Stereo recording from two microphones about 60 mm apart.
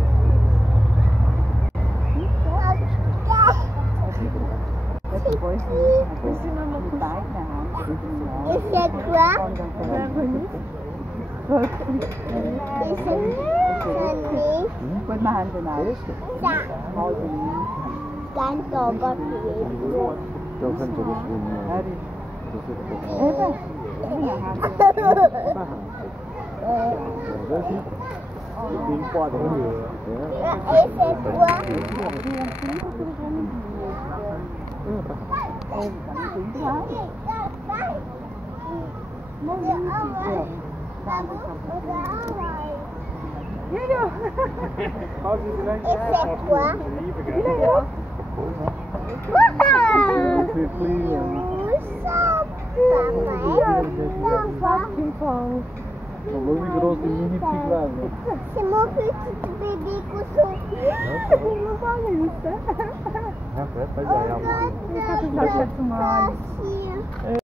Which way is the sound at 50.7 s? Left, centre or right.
Right.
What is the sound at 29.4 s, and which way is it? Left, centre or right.
Speech, right.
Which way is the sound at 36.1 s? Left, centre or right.
Right.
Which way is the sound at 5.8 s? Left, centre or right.
Right.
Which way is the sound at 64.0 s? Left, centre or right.
Right.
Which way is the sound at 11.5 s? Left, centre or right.
Right.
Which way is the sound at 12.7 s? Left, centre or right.
Right.